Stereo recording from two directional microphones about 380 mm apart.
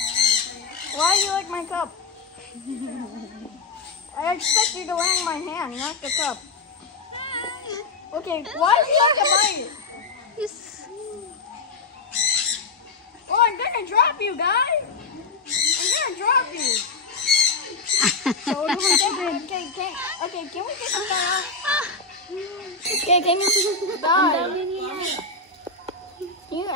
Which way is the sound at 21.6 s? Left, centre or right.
Centre.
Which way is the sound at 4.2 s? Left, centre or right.
Centre.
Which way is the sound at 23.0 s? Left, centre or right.
Centre.